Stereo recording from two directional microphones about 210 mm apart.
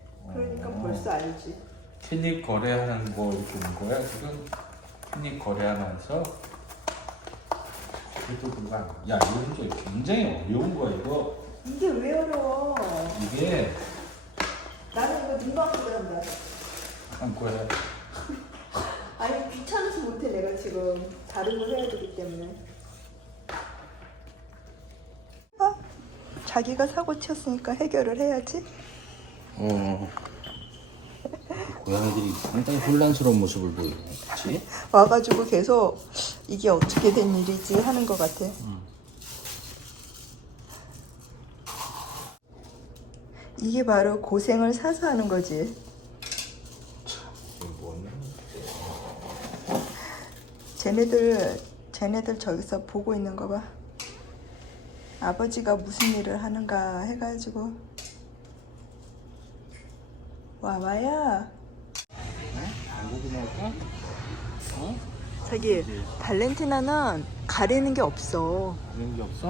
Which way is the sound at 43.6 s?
15° left (ahead or behind).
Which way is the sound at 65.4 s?
10° left (ahead or behind).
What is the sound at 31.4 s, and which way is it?
Chicken, 10° right (ahead or behind).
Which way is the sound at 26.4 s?
10° right (ahead or behind).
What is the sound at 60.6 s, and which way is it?
Speech, 20° left (ahead or behind).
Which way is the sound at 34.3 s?
15° right (ahead or behind).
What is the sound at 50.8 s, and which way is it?
Speech, 10° left (ahead or behind).